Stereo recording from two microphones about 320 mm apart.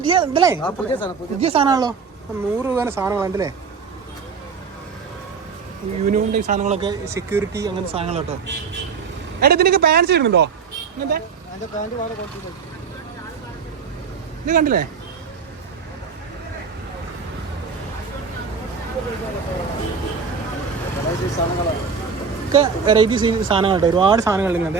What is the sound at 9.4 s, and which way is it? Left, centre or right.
Speech, right.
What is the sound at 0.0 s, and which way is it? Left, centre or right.
Speech, centre.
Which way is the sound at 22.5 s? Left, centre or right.
Centre.